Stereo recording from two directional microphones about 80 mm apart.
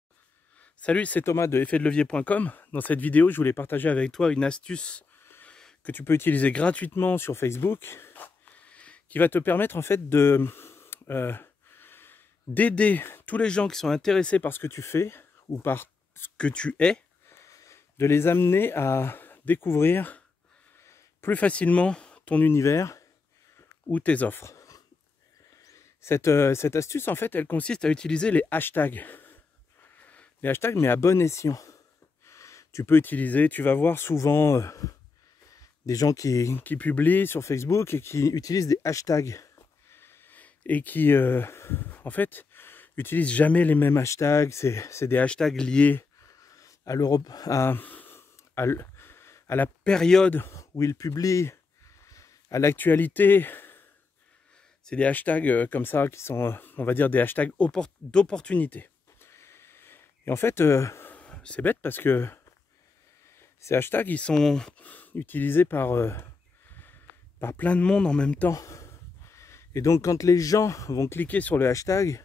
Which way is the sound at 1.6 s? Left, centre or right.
Centre.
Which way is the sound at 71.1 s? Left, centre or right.
Left.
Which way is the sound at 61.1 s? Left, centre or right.
Centre.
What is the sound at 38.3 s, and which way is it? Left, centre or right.
Speech, left.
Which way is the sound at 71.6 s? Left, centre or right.
Left.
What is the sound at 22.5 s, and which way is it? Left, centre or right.
Speech, left.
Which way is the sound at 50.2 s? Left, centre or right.
Left.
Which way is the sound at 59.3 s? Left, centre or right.
Left.